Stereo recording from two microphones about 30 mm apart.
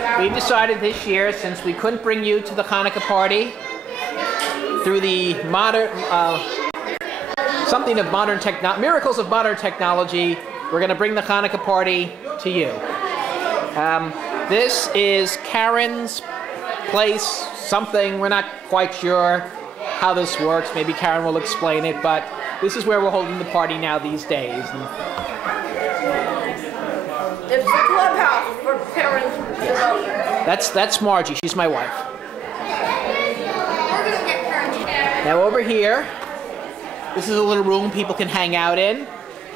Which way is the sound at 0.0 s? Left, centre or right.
Left.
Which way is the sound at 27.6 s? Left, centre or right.
Left.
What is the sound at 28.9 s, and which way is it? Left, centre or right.
Chatter, left.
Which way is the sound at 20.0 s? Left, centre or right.
Left.